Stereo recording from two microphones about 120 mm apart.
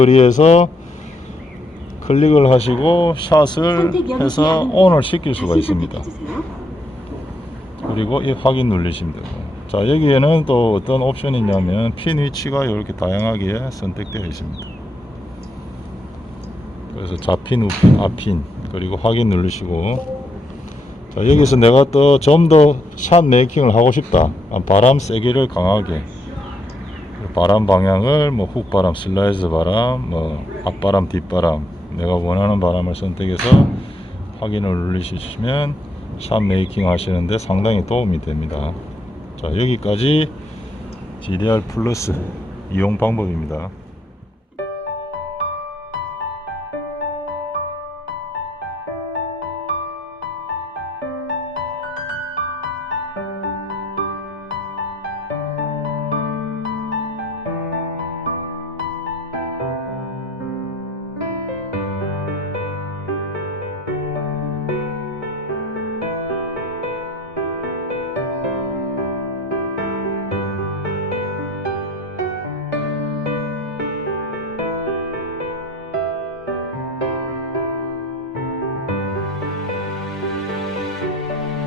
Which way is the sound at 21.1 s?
90° left.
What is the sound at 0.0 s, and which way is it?
Speech, 75° left (ahead or behind).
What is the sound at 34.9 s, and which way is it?
Speech, 55° left (ahead or behind).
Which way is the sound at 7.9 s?
45° left (ahead or behind).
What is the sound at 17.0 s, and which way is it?
Speech, 50° left (ahead or behind).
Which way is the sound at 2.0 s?
70° left (ahead or behind).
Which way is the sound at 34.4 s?
45° left (ahead or behind).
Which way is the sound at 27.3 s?
35° left (ahead or behind).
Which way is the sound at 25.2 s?
40° left (ahead or behind).